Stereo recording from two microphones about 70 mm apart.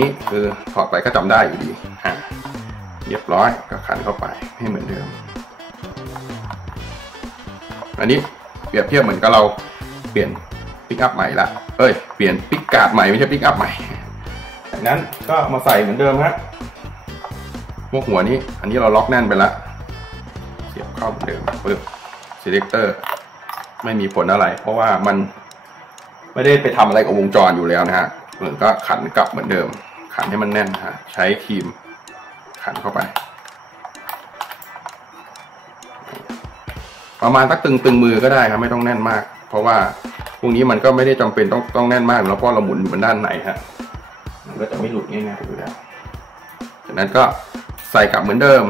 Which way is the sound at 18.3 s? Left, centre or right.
Centre.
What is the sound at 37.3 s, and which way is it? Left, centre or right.
Speech, right.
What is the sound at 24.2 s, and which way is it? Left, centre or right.
Speech, right.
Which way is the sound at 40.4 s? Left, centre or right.
Centre.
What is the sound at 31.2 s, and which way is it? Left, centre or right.
Speech, right.